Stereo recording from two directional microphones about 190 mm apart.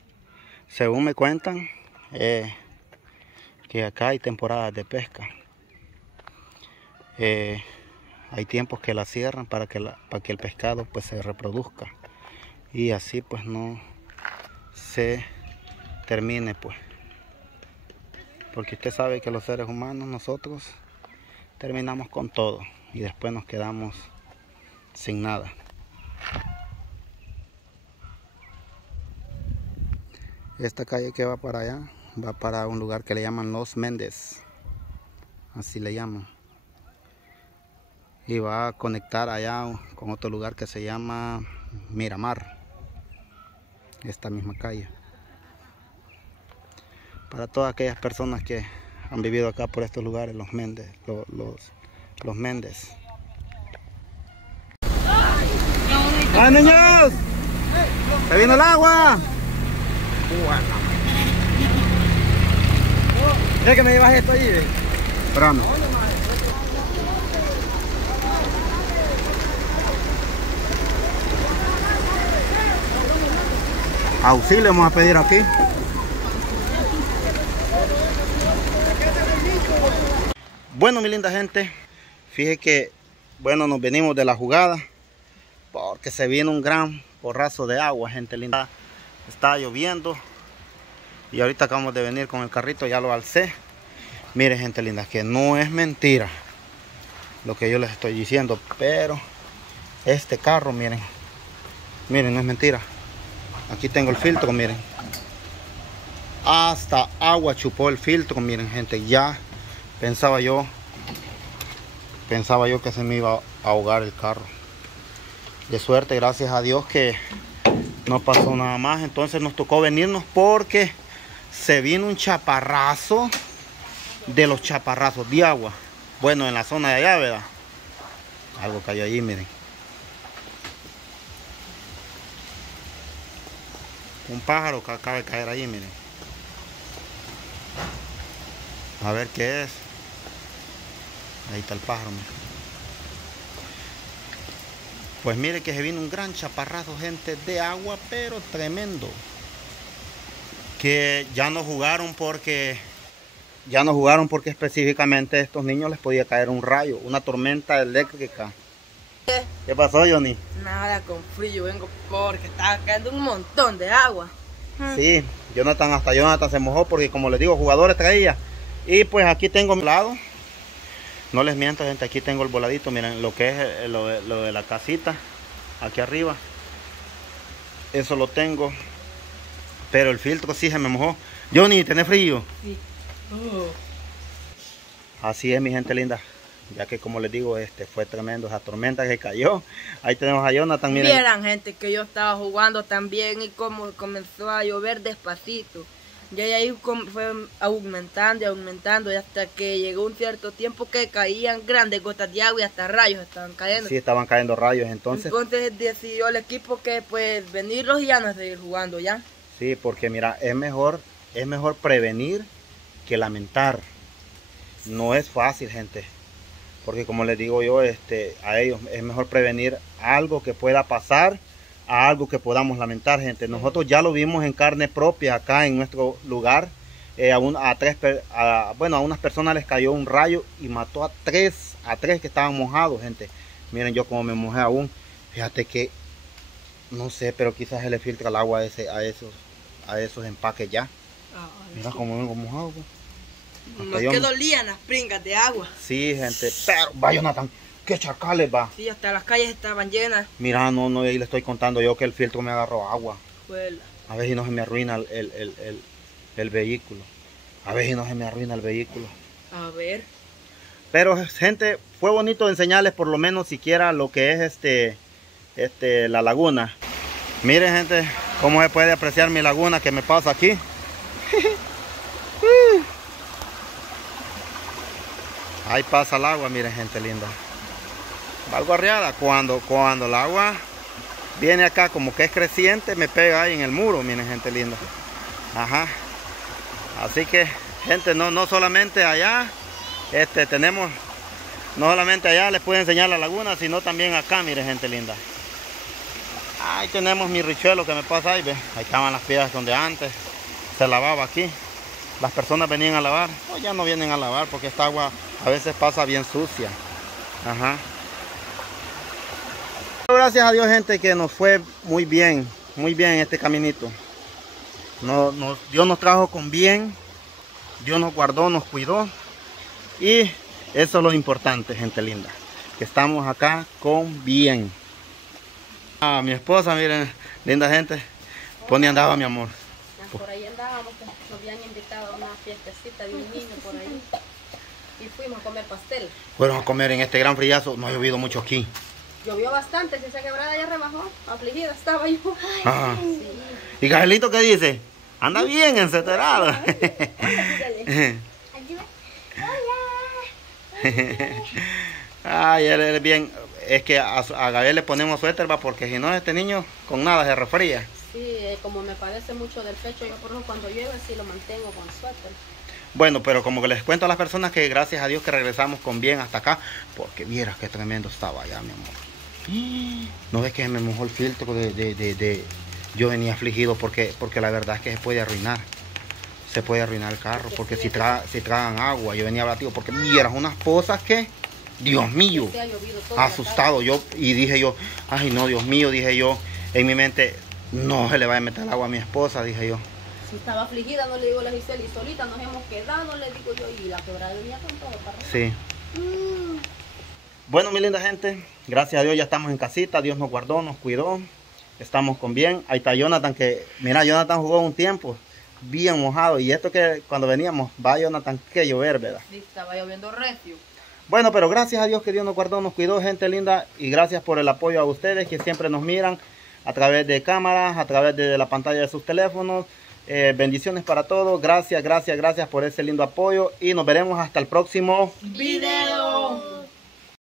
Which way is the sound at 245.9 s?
5° left (ahead or behind).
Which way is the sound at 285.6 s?
10° left (ahead or behind).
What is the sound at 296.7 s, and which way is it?
Speech, 5° left (ahead or behind).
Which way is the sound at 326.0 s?
10° left (ahead or behind).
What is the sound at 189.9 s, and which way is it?
Speech, 5° right (ahead or behind).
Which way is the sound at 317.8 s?
10° left (ahead or behind).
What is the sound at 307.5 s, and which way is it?
Speech, 5° left (ahead or behind).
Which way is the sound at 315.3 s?
10° left (ahead or behind).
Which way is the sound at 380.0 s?
10° left (ahead or behind).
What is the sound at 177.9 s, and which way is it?
Speech, centre (ahead or behind).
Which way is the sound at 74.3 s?
20° left (ahead or behind).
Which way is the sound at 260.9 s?
5° left (ahead or behind).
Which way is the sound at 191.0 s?
25° left (ahead or behind).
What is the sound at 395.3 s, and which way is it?
Speech, 10° left (ahead or behind).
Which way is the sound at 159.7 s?
20° right (ahead or behind).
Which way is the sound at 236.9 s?
Centre (ahead or behind).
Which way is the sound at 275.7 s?
5° left (ahead or behind).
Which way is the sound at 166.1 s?
15° right (ahead or behind).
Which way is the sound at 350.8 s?
5° left (ahead or behind).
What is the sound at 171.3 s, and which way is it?
Speech, 5° left (ahead or behind).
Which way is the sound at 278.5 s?
5° left (ahead or behind).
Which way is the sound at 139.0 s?
Centre (ahead or behind).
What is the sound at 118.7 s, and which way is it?
Speech, 5° left (ahead or behind).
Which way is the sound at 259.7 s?
40° left (ahead or behind).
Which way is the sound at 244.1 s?
60° left (ahead or behind).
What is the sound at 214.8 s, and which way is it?
Speech, 5° right (ahead or behind).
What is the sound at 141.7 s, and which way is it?
Speech, centre (ahead or behind).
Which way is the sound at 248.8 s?
40° left (ahead or behind).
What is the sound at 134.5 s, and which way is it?
Speech, 5° right (ahead or behind).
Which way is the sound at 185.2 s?
Centre (ahead or behind).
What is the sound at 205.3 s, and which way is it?
Speech, 25° left (ahead or behind).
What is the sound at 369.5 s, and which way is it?
A man's voice, 10° left (ahead or behind).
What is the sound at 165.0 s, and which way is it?
A man's voice, 20° right (ahead or behind).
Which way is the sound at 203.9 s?
10° right (ahead or behind).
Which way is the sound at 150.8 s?
5° left (ahead or behind).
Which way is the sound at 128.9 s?
Centre (ahead or behind).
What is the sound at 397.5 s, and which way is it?
A man's voice, 5° left (ahead or behind).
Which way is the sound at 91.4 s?
5° left (ahead or behind).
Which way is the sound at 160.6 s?
15° left (ahead or behind).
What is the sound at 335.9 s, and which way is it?
Speech, 5° left (ahead or behind).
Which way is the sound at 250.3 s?
Centre (ahead or behind).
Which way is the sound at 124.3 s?
Centre (ahead or behind).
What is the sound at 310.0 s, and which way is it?
Speech, 15° left (ahead or behind).